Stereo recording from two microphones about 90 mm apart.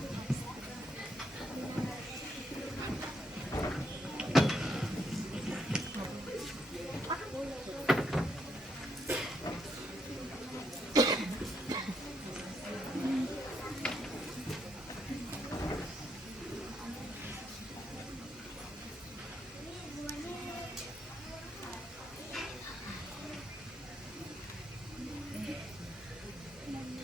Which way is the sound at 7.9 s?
Centre (ahead or behind).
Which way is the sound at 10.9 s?
45° right (ahead or behind).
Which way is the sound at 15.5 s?
35° left (ahead or behind).